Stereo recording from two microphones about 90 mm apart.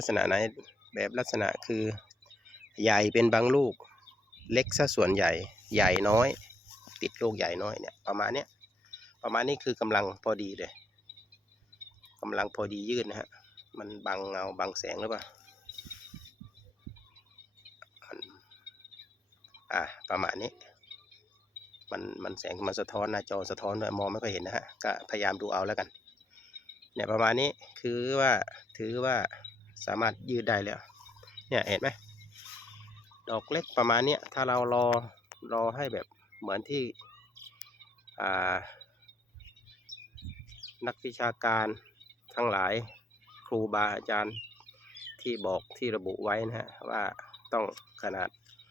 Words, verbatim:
ลักษณะไหนแบบลักษณะคือใหญ่เป็นบางลูกเล็กซะส่วนใหญ่ใหญ่น้อยติดลูกใหญ่น้อยเนี่ยประมาณเนี้ยประมาณนี้คือกำลังพอดีเลยกำลังพอดียืดนะฮะมันบังเงาบังแสงหรือเปล่าอ่ะประมาณนี้มันมันแสงมันสะท้อนหน้าจอสะท้อนด้วยมองไม่ค่อยเห็นนะฮะก็พยายามดูเอาแล้วกันเนี่ยประมาณนี้คือว่าถือว่าสามารถยืดได้แล้วเนี่ยเห็นไหมดอกเล็กประมาณนี้ถ้าเรารอรอให้แบบเหมือนที่อ่านักวิชาการทั้งหลายครูบาอาจารย์ที่บอกที่ระบุไว้นะฮะว่าต้องขนาด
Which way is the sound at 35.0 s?
45° left (ahead or behind).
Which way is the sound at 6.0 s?
25° right (ahead or behind).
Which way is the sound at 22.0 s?
10° left (ahead or behind).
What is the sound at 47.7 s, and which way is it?
Speech, 40° left (ahead or behind).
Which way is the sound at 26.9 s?
15° left (ahead or behind).